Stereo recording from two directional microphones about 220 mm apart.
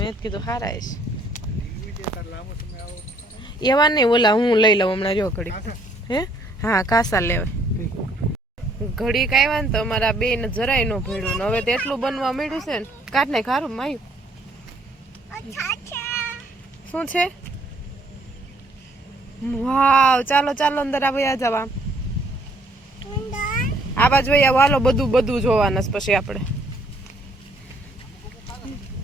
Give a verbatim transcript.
મેં કીધું હારા છે એવા નહીં ઓલા હું લઈ લઉં હમણાં જો ઘડી હે હા કાસા લેવાય ઘડી આવ્યા ને તો અમારા બે ને જરાય ન ભેડ્યું ને હવે તો એટલું બનવા મળ્યું છે ને કાઢ નાખ ખારું માયું શું છે વાવ ચાલો ચાલો અંદર આવે આ જવા આ બાજુ આવો હાલો બધું બધું જોવાના પછી આપણે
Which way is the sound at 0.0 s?
20° left (ahead or behind).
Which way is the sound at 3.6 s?
20° left (ahead or behind).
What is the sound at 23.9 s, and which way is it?
A man's voice, 10° left (ahead or behind).